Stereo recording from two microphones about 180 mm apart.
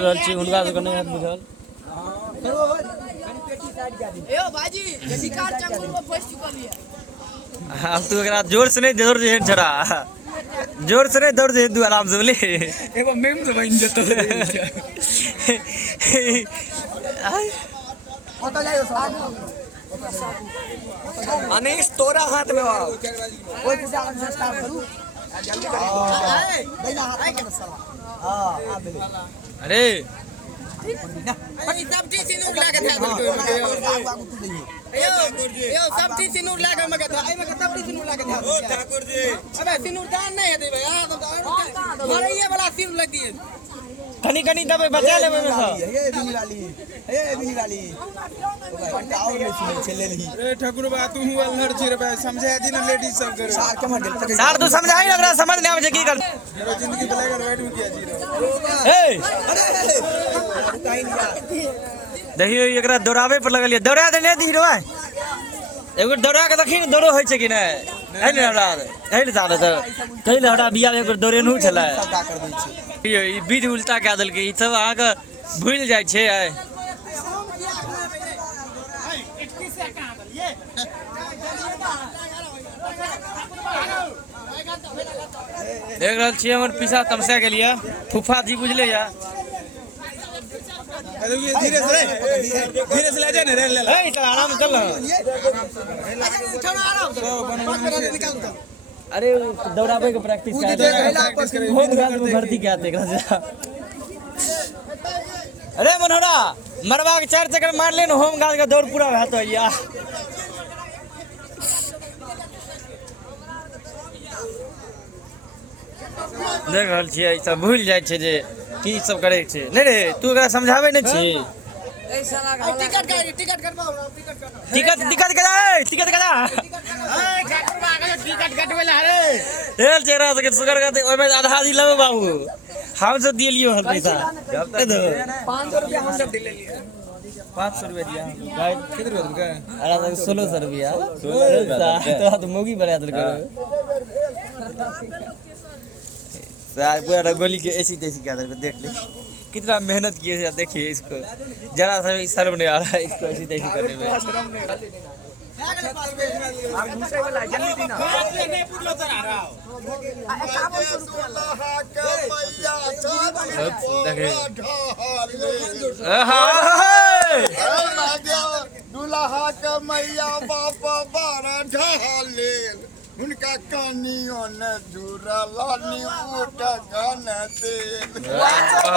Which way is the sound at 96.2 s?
60° right (ahead or behind).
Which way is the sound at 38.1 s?
60° left (ahead or behind).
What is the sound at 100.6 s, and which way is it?
Speech, 75° right (ahead or behind).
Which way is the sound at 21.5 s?
40° left (ahead or behind).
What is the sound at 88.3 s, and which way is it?
A man's voice, 15° left (ahead or behind).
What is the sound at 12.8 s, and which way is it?
A man's voice, 55° left (ahead or behind).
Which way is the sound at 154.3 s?
35° left (ahead or behind).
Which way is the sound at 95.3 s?
65° left (ahead or behind).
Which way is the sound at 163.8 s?
75° left (ahead or behind).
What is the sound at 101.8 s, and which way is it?
A man's voice, 50° right (ahead or behind).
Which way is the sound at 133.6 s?
55° left (ahead or behind).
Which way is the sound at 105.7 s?
25° left (ahead or behind).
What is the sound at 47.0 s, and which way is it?
Speech, 45° right (ahead or behind).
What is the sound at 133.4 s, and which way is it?
A man's voice, 35° left (ahead or behind).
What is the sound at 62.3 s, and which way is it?
A man's voice, 15° left (ahead or behind).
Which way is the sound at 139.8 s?
40° right (ahead or behind).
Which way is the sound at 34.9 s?
70° left (ahead or behind).